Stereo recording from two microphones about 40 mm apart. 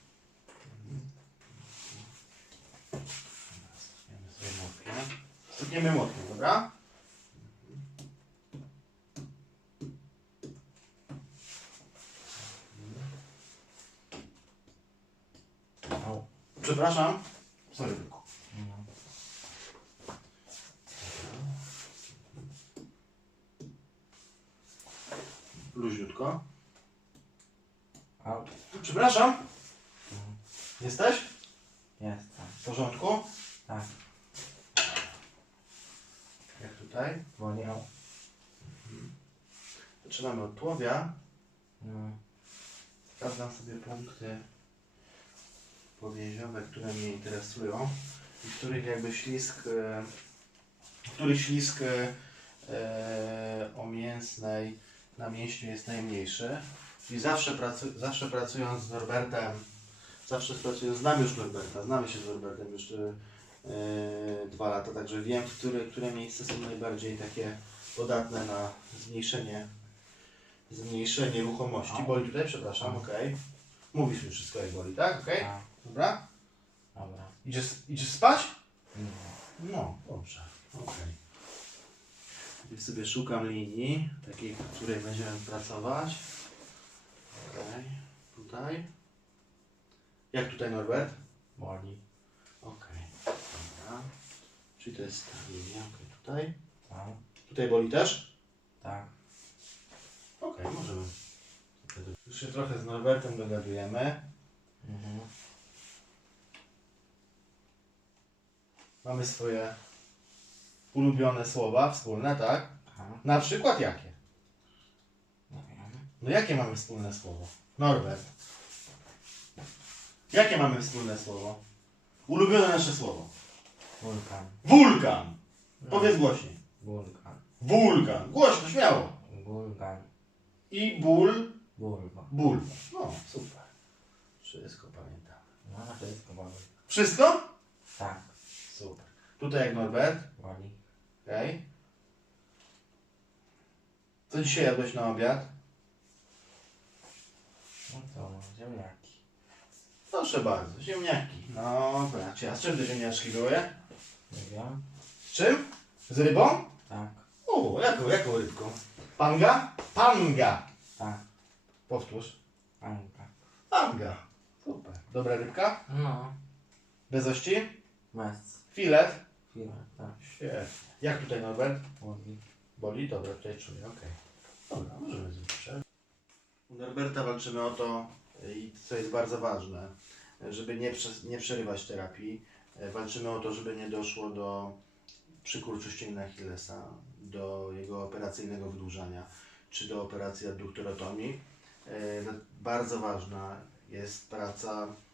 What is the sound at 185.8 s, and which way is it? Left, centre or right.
Speech, centre.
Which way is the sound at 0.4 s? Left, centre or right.
Centre.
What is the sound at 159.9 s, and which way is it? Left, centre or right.
Speech, centre.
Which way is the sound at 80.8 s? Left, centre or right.
Centre.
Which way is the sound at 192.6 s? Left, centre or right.
Centre.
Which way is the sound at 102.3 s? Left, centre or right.
Centre.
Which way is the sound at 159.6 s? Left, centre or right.
Centre.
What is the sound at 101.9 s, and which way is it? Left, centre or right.
Finger snapping, centre.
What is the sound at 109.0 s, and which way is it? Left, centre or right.
Speech, centre.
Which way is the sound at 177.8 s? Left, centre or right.
Centre.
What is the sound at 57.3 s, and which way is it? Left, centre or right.
Speech, centre.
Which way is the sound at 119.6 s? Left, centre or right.
Centre.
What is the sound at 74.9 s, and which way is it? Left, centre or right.
Speech, centre.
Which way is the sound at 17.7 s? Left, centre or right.
Centre.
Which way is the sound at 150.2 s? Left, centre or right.
Centre.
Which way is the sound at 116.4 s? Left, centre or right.
Centre.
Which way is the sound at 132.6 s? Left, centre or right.
Centre.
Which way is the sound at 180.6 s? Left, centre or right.
Centre.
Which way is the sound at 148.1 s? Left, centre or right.
Centre.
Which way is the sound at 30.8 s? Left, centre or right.
Centre.